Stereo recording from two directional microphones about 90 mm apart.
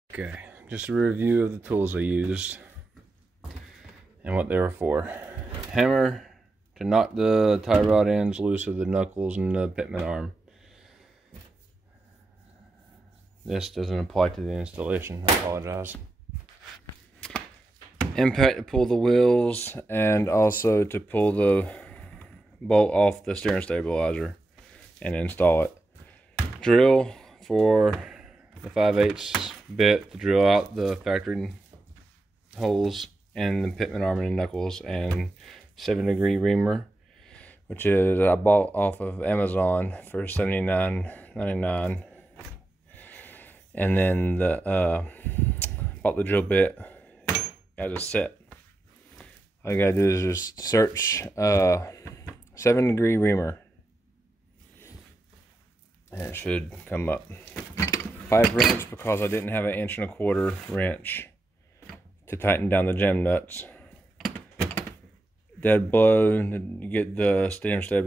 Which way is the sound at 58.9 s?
25° left (ahead or behind).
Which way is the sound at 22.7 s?
10° left (ahead or behind).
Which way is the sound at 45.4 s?
20° left (ahead or behind).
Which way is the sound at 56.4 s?
15° left (ahead or behind).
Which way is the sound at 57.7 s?
35° left (ahead or behind).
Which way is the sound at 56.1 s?
25° left (ahead or behind).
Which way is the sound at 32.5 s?
Centre (ahead or behind).